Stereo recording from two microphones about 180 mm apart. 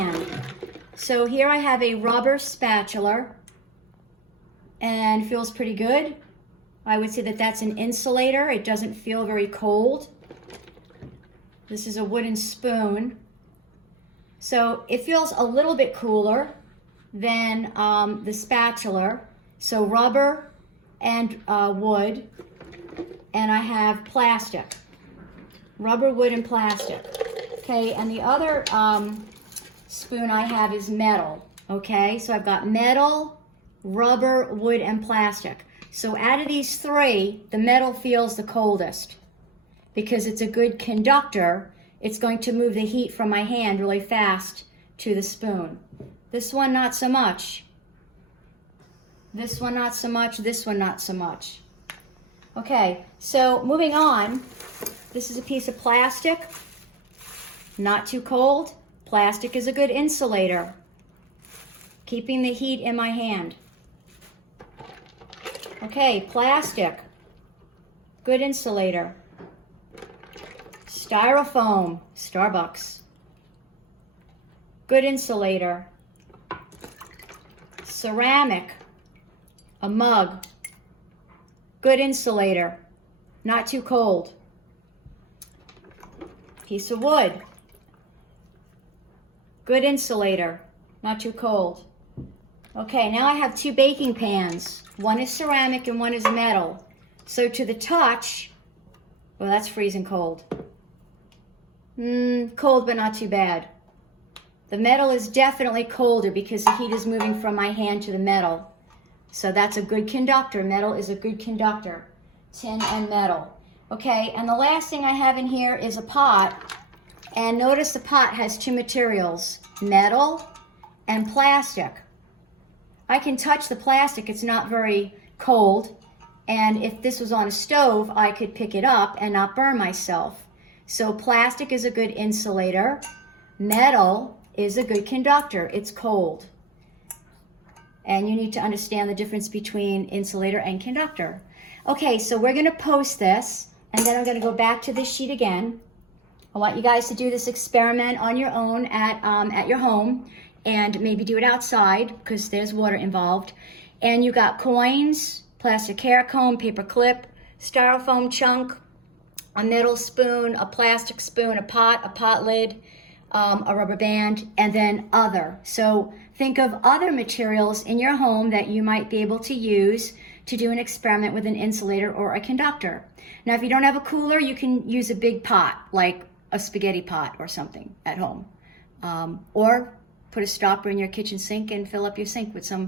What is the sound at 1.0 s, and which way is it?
A woman's voice, 35° right (ahead or behind).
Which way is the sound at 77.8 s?
35° right (ahead or behind).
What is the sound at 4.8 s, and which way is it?
A woman's voice, 40° right (ahead or behind).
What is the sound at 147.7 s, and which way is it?
Speech, 35° right (ahead or behind).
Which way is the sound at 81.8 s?
40° right (ahead or behind).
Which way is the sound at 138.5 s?
35° right (ahead or behind).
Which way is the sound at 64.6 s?
Centre (ahead or behind).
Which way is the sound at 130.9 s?
60° right (ahead or behind).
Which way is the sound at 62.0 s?
35° right (ahead or behind).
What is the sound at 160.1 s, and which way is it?
A woman's voice, 55° right (ahead or behind).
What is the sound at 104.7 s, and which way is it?
A woman's voice, 35° right (ahead or behind).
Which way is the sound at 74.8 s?
35° right (ahead or behind).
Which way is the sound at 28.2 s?
35° right (ahead or behind).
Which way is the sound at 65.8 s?
35° right (ahead or behind).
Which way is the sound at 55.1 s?
35° right (ahead or behind).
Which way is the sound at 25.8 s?
35° right (ahead or behind).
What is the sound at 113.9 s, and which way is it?
A woman's voice, 30° right (ahead or behind).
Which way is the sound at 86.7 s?
35° right (ahead or behind).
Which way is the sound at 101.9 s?
40° right (ahead or behind).